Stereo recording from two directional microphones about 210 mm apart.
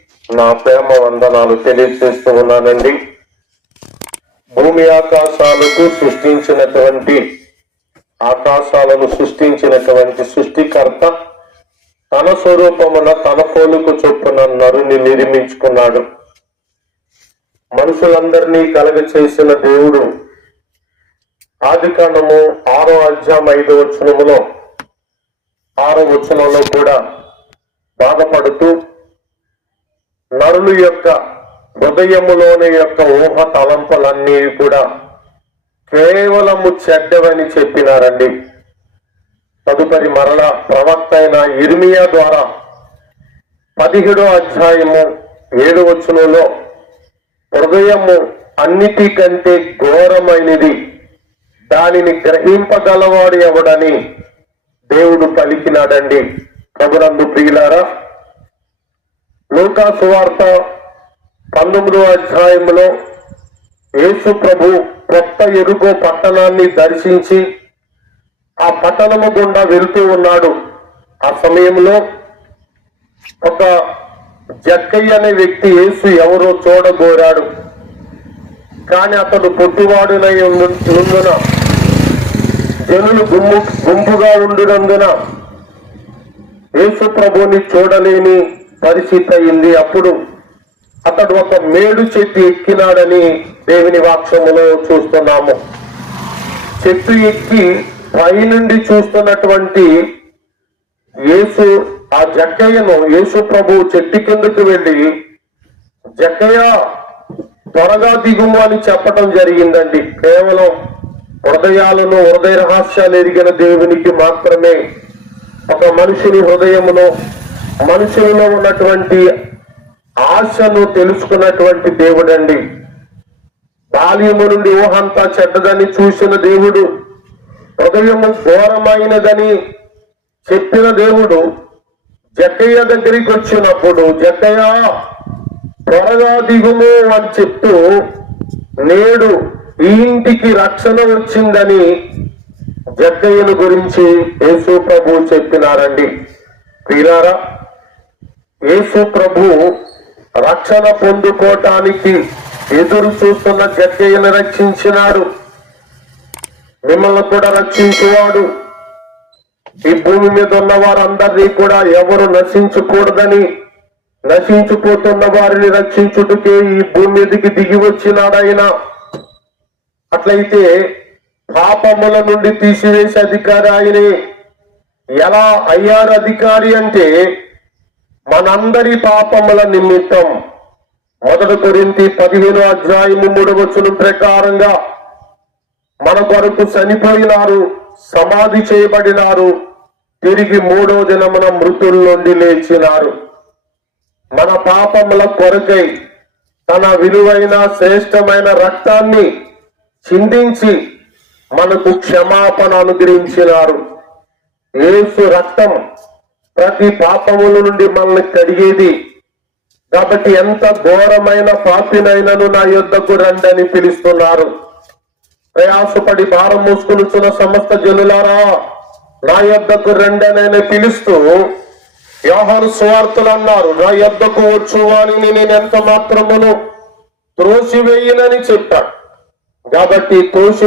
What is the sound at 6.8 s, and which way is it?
A man's voice, 35° right (ahead or behind).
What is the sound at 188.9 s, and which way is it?
A man's voice, 55° right (ahead or behind).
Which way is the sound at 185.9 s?
55° right (ahead or behind).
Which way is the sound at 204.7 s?
55° right (ahead or behind).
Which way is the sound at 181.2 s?
45° right (ahead or behind).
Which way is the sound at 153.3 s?
50° right (ahead or behind).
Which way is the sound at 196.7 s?
50° right (ahead or behind).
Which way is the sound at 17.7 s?
35° right (ahead or behind).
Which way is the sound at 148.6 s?
50° right (ahead or behind).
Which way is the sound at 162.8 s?
65° right (ahead or behind).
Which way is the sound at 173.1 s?
45° right (ahead or behind).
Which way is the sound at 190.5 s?
55° right (ahead or behind).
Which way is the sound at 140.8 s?
60° right (ahead or behind).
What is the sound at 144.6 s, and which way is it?
Music, 40° right (ahead or behind).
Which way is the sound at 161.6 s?
50° right (ahead or behind).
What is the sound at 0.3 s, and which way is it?
A man's voice, 20° right (ahead or behind).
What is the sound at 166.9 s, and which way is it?
A man's voice, 45° right (ahead or behind).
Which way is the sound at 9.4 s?
30° right (ahead or behind).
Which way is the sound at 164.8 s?
55° right (ahead or behind).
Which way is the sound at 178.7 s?
50° right (ahead or behind).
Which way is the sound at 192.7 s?
60° right (ahead or behind).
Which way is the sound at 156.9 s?
45° right (ahead or behind).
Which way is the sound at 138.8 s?
60° right (ahead or behind).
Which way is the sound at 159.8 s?
55° right (ahead or behind).